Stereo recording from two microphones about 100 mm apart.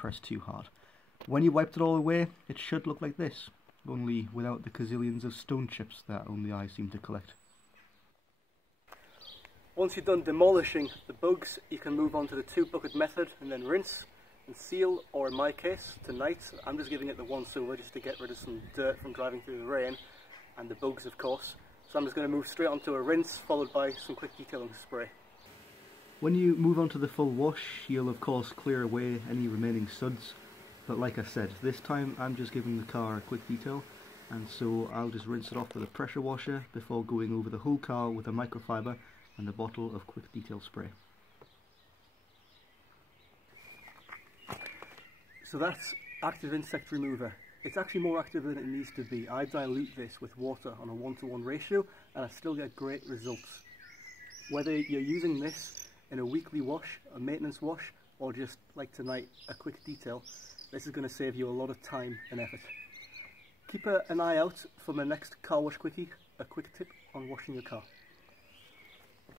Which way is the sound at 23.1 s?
25° right (ahead or behind).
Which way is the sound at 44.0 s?
25° right (ahead or behind).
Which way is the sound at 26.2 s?
10° left (ahead or behind).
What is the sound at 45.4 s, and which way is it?
Speech, 25° right (ahead or behind).